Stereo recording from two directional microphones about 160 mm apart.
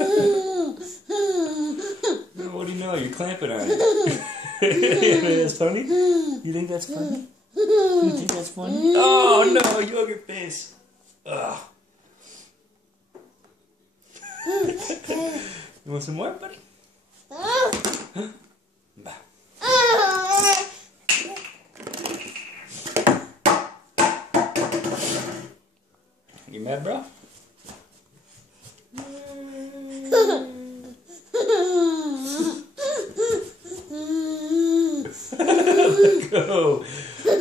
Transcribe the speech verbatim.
What do you know? You're clamping on it. That's funny? You think that's funny? You think that's funny? Oh no, yogurt face. Ugh. You want some more, buddy? Bah. You mad, bro? Go.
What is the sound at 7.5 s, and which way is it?
Hoot, 5° right (ahead or behind).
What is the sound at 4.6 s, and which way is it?
Speech, 40° right (ahead or behind).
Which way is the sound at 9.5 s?
45° right (ahead or behind).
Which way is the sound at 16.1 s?
40° right (ahead or behind).